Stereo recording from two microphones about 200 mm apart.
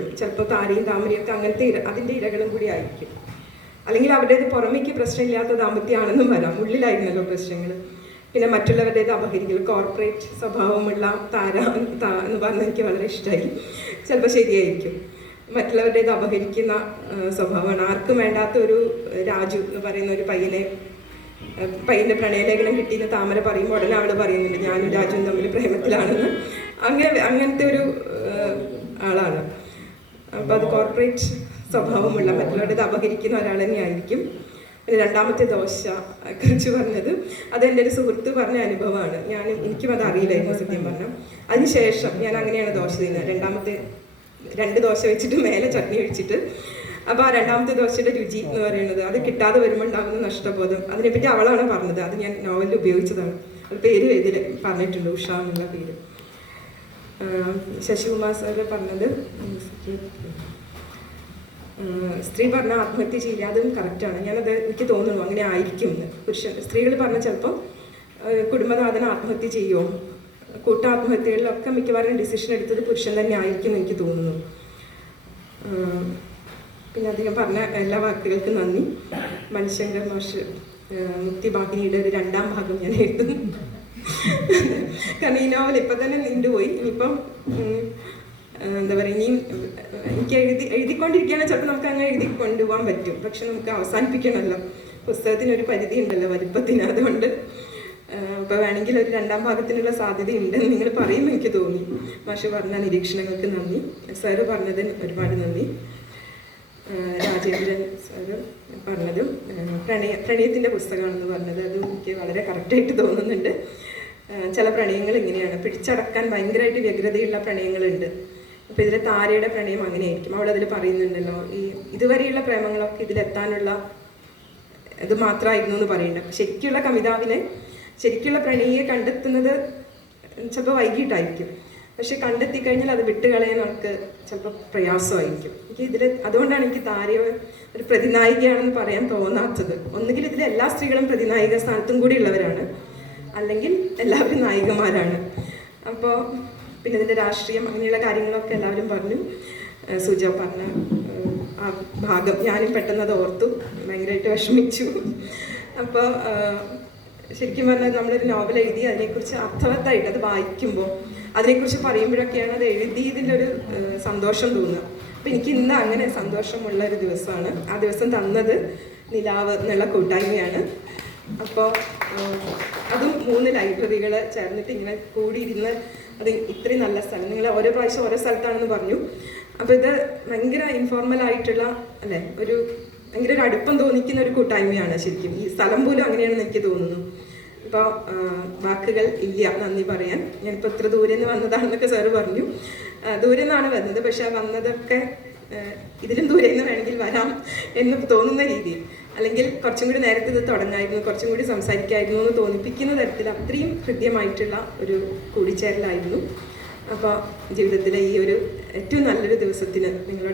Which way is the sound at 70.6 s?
65° right (ahead or behind).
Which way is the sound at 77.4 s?
60° right (ahead or behind).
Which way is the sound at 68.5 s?
60° right (ahead or behind).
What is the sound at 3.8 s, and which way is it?
A woman's voice, 60° right (ahead or behind).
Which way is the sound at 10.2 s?
60° right (ahead or behind).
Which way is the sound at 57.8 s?
60° right (ahead or behind).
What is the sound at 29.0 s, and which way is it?
A man's voice, 60° right (ahead or behind).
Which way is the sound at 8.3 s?
60° right (ahead or behind).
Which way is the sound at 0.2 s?
60° right (ahead or behind).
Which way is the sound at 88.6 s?
60° right (ahead or behind).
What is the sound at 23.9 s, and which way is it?
A man's voice, 60° right (ahead or behind).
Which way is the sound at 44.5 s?
60° right (ahead or behind).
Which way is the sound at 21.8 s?
60° right (ahead or behind).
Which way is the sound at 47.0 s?
60° right (ahead or behind).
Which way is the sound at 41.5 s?
60° right (ahead or behind).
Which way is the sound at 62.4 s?
60° right (ahead or behind).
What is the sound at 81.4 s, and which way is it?
A woman's voice, 65° right (ahead or behind).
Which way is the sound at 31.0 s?
60° right (ahead or behind).